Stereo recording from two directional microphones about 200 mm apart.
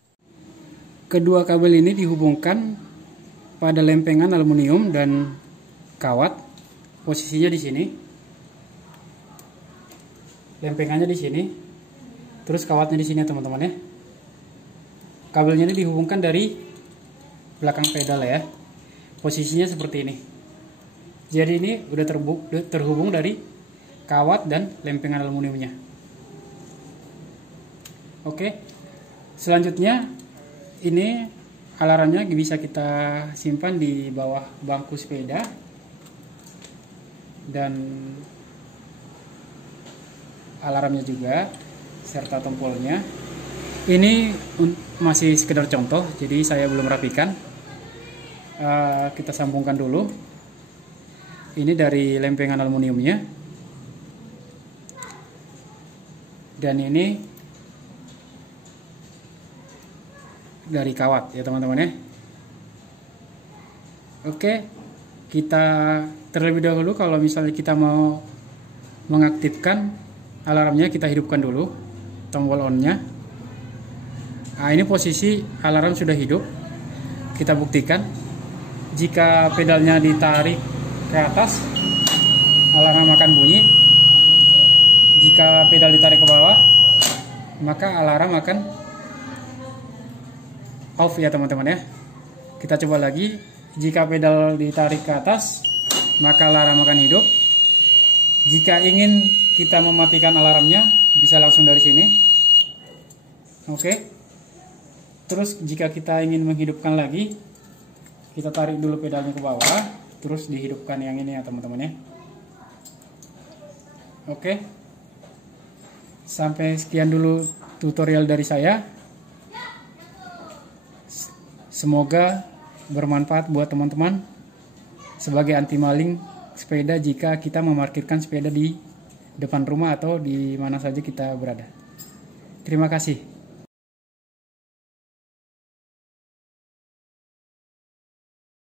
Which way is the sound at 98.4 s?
45° right (ahead or behind).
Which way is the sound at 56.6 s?
55° right (ahead or behind).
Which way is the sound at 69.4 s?
55° right (ahead or behind).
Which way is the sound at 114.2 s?
45° right (ahead or behind).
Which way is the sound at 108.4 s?
35° right (ahead or behind).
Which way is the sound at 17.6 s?
50° right (ahead or behind).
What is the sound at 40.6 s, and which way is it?
Speech, 55° right (ahead or behind).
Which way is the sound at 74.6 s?
55° right (ahead or behind).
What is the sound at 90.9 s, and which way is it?
Speech, 50° right (ahead or behind).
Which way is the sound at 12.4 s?
50° right (ahead or behind).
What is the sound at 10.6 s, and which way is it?
A man's voice, 50° right (ahead or behind).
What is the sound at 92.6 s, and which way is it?
Speech, 50° right (ahead or behind).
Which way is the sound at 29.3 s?
50° right (ahead or behind).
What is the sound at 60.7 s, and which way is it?
Speech, 55° right (ahead or behind).